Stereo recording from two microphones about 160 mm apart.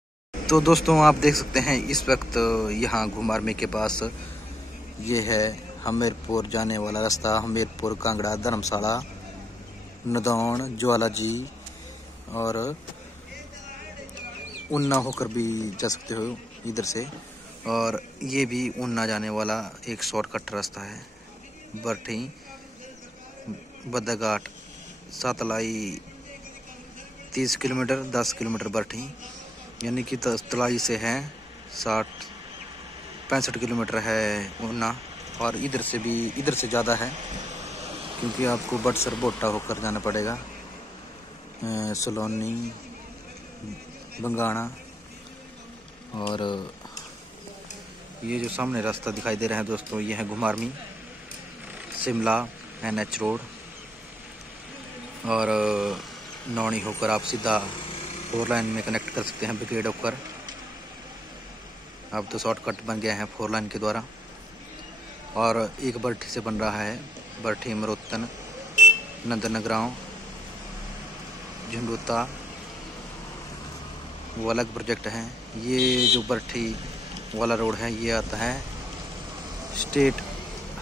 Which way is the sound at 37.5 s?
45° right (ahead or behind).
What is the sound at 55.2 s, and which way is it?
Speech, 5° right (ahead or behind).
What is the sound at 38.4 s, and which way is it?
Speech, 15° left (ahead or behind).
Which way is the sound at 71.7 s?
Centre (ahead or behind).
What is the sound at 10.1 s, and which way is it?
Speech, 20° left (ahead or behind).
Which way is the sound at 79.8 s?
Centre (ahead or behind).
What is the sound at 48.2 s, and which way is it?
Speech, 5° right (ahead or behind).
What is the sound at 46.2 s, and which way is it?
Speech, 30° left (ahead or behind).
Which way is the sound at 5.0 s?
20° left (ahead or behind).